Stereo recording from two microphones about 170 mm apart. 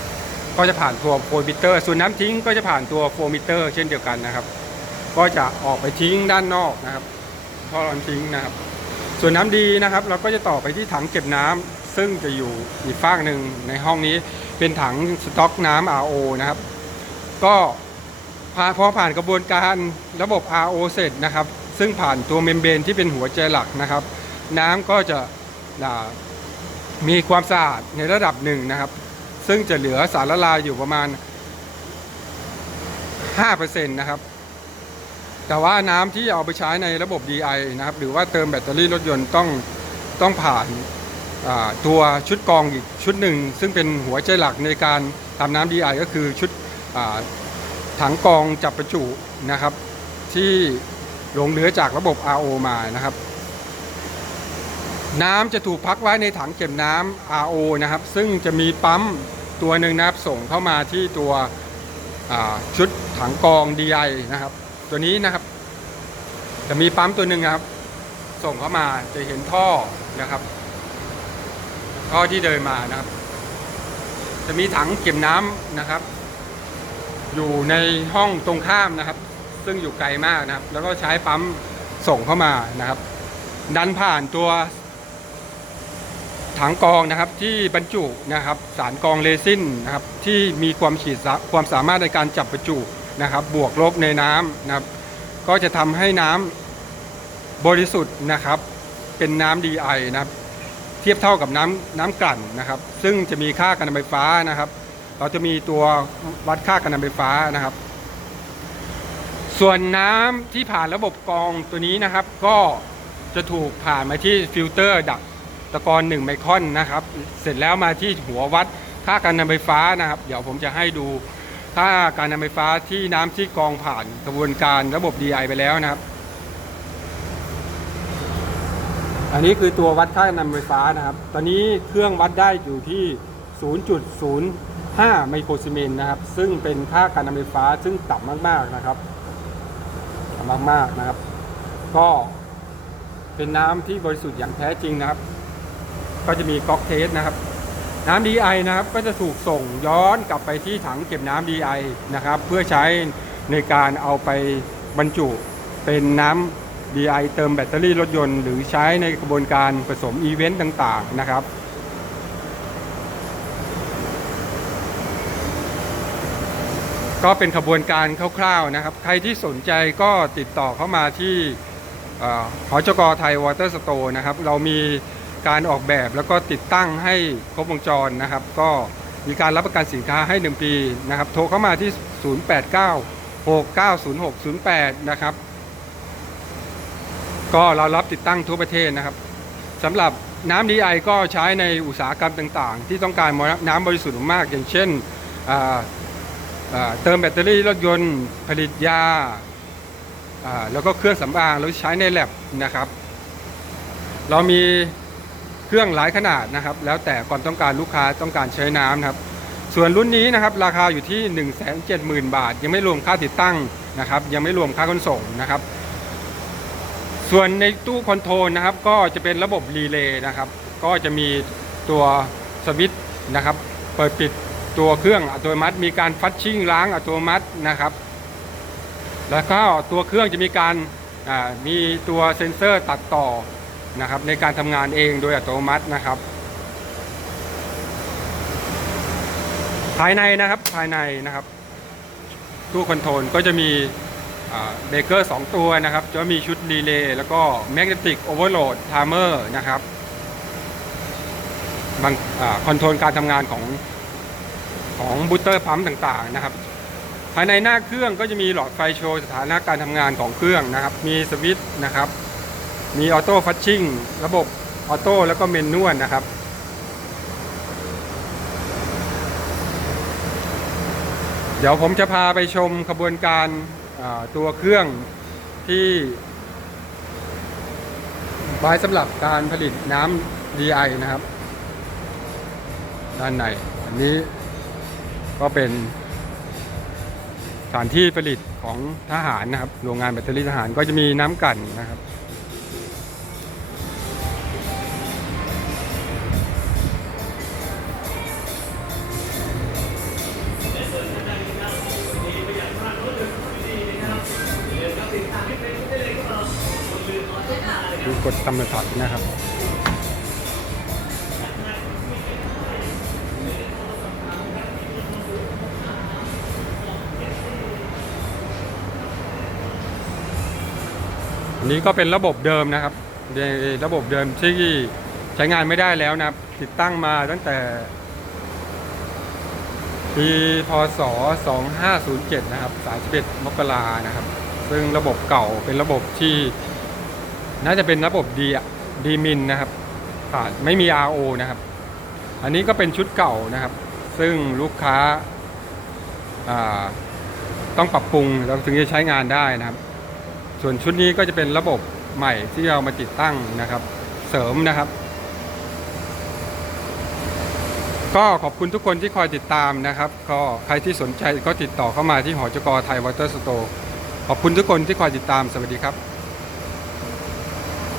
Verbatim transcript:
ก็จะผ่านตัวโฟลมิเตอร์ส่วนน้ำทิ้งก็จะผ่านตัวโฟลมิเตอร์เช่นเดียวกันนะครับก็จะออกไปทิ้งด้านนอกนะครับท่อน้ำทิ้งนะครับส่วนน้ำดีนะครับเราก็จะต่อไปที่ถังเก็บน้ำซึ่งจะอยู่อีกฝั่งหนึ่งในห้องนี้เป็นถังสต็อกน้ำ อาร์ โอ นะครับก็พอผ่านกระบวนการระบบ อาร์ โอ เสร็จนะครับซึ่งผ่านตัวเมมเบรนที่เป็นหัวใจหลักนะครับน้ำก็จะมีความสะอาดในระดับหนึ่งนะครับซึ่งจะเหลือสารละลายอยู่ประมาณ ห้าเปอร์เซ็นต์ นะครับแต่ว่าน้ำที่เอาไปใช้ในระบบ ดี ไอ นะครับหรือว่าเติมแบตเตอรี่รถยนต์ต้องต้องผ่านตัวชุดกรองอีกชุดหนึ่งซึ่งเป็นหัวใจหลักในการทำน้ำ ดี ไอ ก็คือชุดถังกรองจับประจุนะครับที่หลงเหลือจากระบบ อาร์ โอ มานะครับน้ำจะถูกพักไว้ในถังเก็บน้ำ อาร์ โอ นะครับซึ่งจะมีปั๊มตัวหนึ่งนะครับส่งเข้ามาที่ตัวชุดถังกรอง ดี ไอ นะครับตัวนี้นะครับจะมีปั๊มตัวหนึ่งครับส่งเข้ามาจะเห็นท่อนะครับท่อที่เดินมานะครับจะมีถังเก็บน้ำนะครับอยู่ในห้องตรงข้ามนะครับซึ่งอยู่ไกลมากนะครับแล้วก็ใช้ปั๊มส่งเข้ามานะครับดันผ่านตัวถังกรองนะครับที่บรรจุนะครับสารกรองเรซินนะครับที่มีความฉีดความสามารถในการจับประจุนะครับบวกลบในน้ำนะครับก็จะทำให้น้ำบริสุทธิ์นะครับเป็นน้ำ ดี ไอ นะครับเทียบเท่ากับน้ำน้ำกลั่นนะครับซึ่งจะมีค่ากันไฟฟ้านะครับเราจะมีตัววัดค่ากันไฟฟ้านะครับส่วนน้ำที่ผ่านระบบกรองตัวนี้นะครับก็จะถูกผ่านมาที่ฟิลเตอร์ดักตะกอนหนึ่งไมครอนนะครับเสร็จแล้วมาที่หัววัดค่ากันไฟฟ้านะครับเดี๋ยวผมจะให้ดูค่าการไฟฟ้าที่น้ำที่กรองผ่านกระบวนการระบบ ดี ไอ ไปแล้วนะครับอันนี้คือตัววัดค่าการไฟฟ้านะครับตอนนี้เครื่องวัดได้อยู่ที่ ศูนย์จุดศูนย์ห้า ไมโครซีเมนต์นะครับซึ่งเป็นค่าการไฟฟ้าซึ่งต่ำมากๆนะครับต่ำมากๆนะครับก็เป็นน้ำที่บริสุทธิ์อย่างแท้จริงนะครับก็จะมีก๊อกเทสนะครับน้ำ ดี ไอ นะครับก็จะถูกส่งย้อนกลับไปที่ถังเก็บน้ำ ดี ไอ นะครับเพื่อใช้ในการเอาไปบรรจุเป็นน้ำ ดี ไอ เติมแบตเตอรี่รถยนต์หรือใช้ในกระบวนการผสมอีเวนต์ต่างๆนะครับก็เป็นกระบวนการคร่าวๆนะครับใครที่สนใจก็ติดต่อเข้ามาที่หจก.ไทยวอเตอร์สโตร์นะครับเรามีการออกแบบแล้วก็ติดตั้งให้ครบวงจรนะครับก็มีการรับประกันสินค้าให้หนึ่งปีนะครับโทรเข้ามาที่ศูนย์ แปด เก้า หก เก้า ศูนย์ หก ศูนย์ แปดนะครับก็เรารับติดตั้งทั่วประเทศนะครับสำหรับน้ำ ดี ไอ ก็ใช้ในอุตสาหกรรมต่างๆที่ต้องการน้ำบริสุทธิ์มากอย่างเช่นเติมแบตเตอรี่รถยนต์ผลิตยา อ่าแล้วก็เครื่องสำอางเราใช้ในแลบนะครับเรามีเครื่องหลายขนาดนะครับแล้วแต่ความต้องการลูกค้าต้องการใช้น้ำนะครับส่วนรุ่นนี้นะครับราคาอยู่ที่ หนึ่งแสนเจ็ดหมื่น บาทยังไม่รวมค่าติดตั้งนะครับยังไม่รวมค่าขนส่งนะครับส่วนในตู้คอนโทรลนะครับก็จะเป็นระบบรีเลย์นะครับก็จะมีตัวสวิตช์นะครับเปิดปิดตัวเครื่องอัตโนมัติมีการฟัชชิ่งล้างอัตโนมัตินะครับแล้วก็ตัวเครื่องจะมีการมีตัวเซ็นเซอร์ตัดต่อนะครับในการทำงานเองโดยอัตโนมัตินะครับภายในนะครับภายในนะครับตู้คอนโทรลก็จะมีเบรกเกอร์สองตัวนะครับจะมีชุดรีเลย์แล้วก็แมกเนติกโอเวอร์โหลดไทม์เมอร์นะครับบางคอนโทรลการทำงานของของบูสเตอร์ปั๊มต่างๆนะครับภายในหน้าเครื่องก็จะมีหลอดไฟโชว์สถานะการทำงานของเครื่องนะครับมีสวิตช์นะครับมีออโต้ฟัชชิ่งระบบออโต้แล้วก็เมนนวลนะครับเดี๋ยวผมจะพาไปชมกระบวนการตัวเครื่องที่ไว้สำหรับการผลิตน้ำ ดี ไอ นะครับด้านในอันนี้ก็เป็นสถานที่ผลิตของทหารนะครับโรงงานแบตเตอรี่ทหารก็จะมีน้ำกลั่นนะครับดูกดตำรวจนะครับนี้ก็เป็นระบบเดิมนะครับระบบเดิมที่ใช้งานไม่ได้แล้วนะครับติดตั้งมาตั้งแต่ปีพ.ศ. สองพันห้าร้อยเจ็ดนะครับสามสิบเอ็ดมกรานะครับซึ่งระบบเก่าเป็นระบบที่น่าจะเป็นระบบดีดีมินนะครับขาดไม่มี อาร์ โอ นะครับอันนี้ก็เป็นชุดเก่านะครับซึ่งลูกค้าต้องปรับปรุงแล้วถึงจะใช้งานได้นะครับส่วนชุดนี้ก็จะเป็นระบบใหม่ที่เรามาติดตั้งนะครับเสริมนะครับก็ขอบคุณทุกคนที่คอยติดตามนะครับก็ใครที่สนใจก็ติดต่อเข้ามาที่หจก.ไทยวอเตอร์สโตร์ขอบคุณทุกคนที่คอยติดตามสวัสดีครับ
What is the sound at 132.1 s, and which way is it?
A man's voice, 50° left (ahead or behind).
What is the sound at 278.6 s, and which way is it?
Speech, 20° left (ahead or behind).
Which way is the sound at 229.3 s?
5° left (ahead or behind).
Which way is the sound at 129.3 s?
10° left (ahead or behind).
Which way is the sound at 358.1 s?
Centre (ahead or behind).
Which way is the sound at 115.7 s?
5° left (ahead or behind).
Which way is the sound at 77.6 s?
5° left (ahead or behind).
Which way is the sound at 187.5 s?
10° left (ahead or behind).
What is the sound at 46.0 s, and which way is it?
Speech, 15° left (ahead or behind).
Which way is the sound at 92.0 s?
10° left (ahead or behind).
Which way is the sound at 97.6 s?
10° left (ahead or behind).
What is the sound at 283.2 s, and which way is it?
Speech, 10° left (ahead or behind).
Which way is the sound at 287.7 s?
10° left (ahead or behind).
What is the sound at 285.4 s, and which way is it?
Speech, 10° left (ahead or behind).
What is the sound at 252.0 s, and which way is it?
Speech, 5° left (ahead or behind).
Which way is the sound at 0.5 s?
15° left (ahead or behind).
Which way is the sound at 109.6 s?
10° left (ahead or behind).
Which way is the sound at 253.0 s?
5° left (ahead or behind).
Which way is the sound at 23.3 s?
15° left (ahead or behind).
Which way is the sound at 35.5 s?
20° left (ahead or behind).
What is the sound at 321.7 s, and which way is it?
Speech, 5° left (ahead or behind).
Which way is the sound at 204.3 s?
10° left (ahead or behind).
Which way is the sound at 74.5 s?
Centre (ahead or behind).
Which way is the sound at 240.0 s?
15° left (ahead or behind).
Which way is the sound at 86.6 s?
Centre (ahead or behind).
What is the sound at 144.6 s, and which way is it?
Speech, 10° left (ahead or behind).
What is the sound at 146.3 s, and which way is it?
Speech, 10° left (ahead or behind).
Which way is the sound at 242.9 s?
5° left (ahead or behind).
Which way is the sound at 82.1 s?
20° left (ahead or behind).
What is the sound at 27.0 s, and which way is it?
Speech, 15° left (ahead or behind).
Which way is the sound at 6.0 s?
30° left (ahead or behind).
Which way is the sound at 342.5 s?
Centre (ahead or behind).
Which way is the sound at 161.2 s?
5° left (ahead or behind).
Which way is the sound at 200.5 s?
5° left (ahead or behind).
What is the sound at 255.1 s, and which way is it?
A man's voice, 5° left (ahead or behind).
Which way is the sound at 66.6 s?
20° left (ahead or behind).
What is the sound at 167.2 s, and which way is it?
Speech, 10° left (ahead or behind).